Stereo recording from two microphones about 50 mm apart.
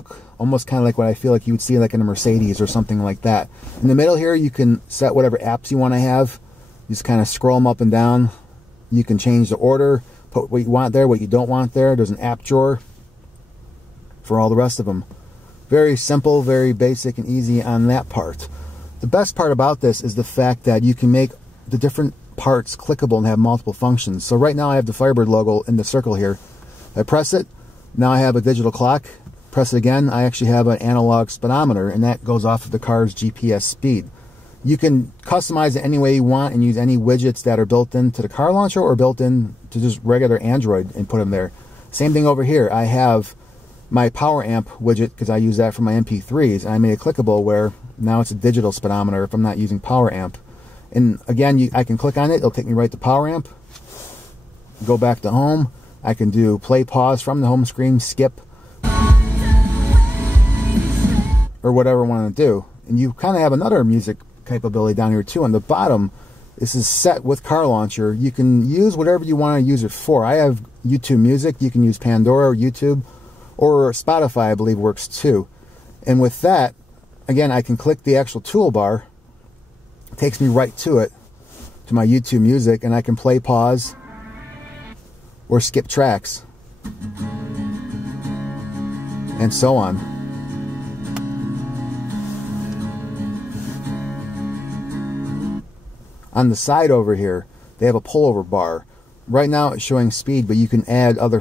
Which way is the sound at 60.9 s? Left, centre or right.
Right.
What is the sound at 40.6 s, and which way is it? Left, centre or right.
Speech, left.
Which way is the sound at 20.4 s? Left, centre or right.
Left.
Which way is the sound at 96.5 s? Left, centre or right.
Left.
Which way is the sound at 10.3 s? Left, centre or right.
Left.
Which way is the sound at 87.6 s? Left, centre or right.
Right.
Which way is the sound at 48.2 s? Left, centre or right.
Left.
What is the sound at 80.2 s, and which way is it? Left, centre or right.
Speech, left.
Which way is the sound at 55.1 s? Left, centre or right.
Left.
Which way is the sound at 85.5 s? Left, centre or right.
Left.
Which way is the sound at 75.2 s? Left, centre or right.
Left.